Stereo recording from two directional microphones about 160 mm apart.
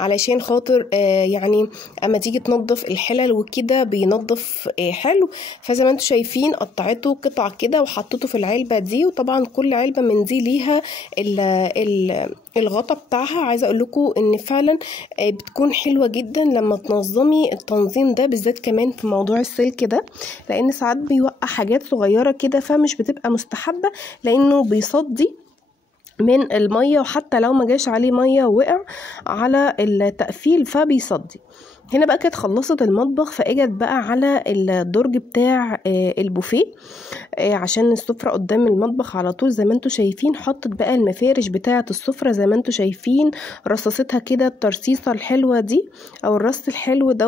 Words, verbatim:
علشان خاطر آه يعني اما تيجي تنظف الحلل وكده بينظف آه حلو. فزي ما انتم شايفين قطعته قطع كده وحطيته في العلبه دي، وطبعا كل علبه من دي ليها الغطا بتاعها. عايزه اقول لكم ان فعلا آه بتكون حلوه جدا لما تنظمي التنظيم ده، بالذات كمان في موضوع السلك ده، لان ساعات بيوقع حاجات صغيره كده فمش بتبقى مستحبه، لانه بيصدي من الميه، وحتى لو ما جاش عليه ميه وقع على التقفيل فبيصدي. هنا بقى كانت خلصت المطبخ، فاجت بقى على الدرج بتاع البوفيه عشان السفره قدام المطبخ على طول زي ما انتم شايفين. حطت بقى المفارش بتاعه السفره زي ما انتم شايفين، رصصتها كده الترصيصه الحلوه دي او الرص الحلو ده.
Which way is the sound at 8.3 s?
35° left (ahead or behind).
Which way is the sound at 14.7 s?
25° left (ahead or behind).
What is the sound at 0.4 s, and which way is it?
A woman's voice, 20° left (ahead or behind).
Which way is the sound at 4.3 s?
40° left (ahead or behind).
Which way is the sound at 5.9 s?
20° left (ahead or behind).